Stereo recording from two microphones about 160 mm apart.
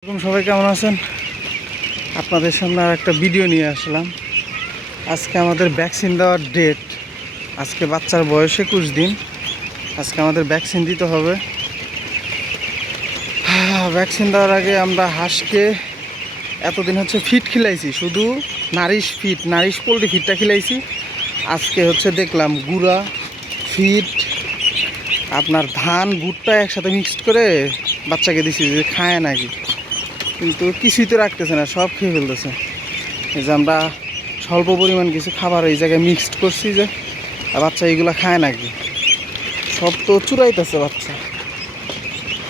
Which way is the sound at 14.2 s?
Centre (ahead or behind).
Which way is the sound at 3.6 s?
10° right (ahead or behind).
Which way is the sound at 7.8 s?
10° left (ahead or behind).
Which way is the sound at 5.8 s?
20° left (ahead or behind).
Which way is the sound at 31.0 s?
10° left (ahead or behind).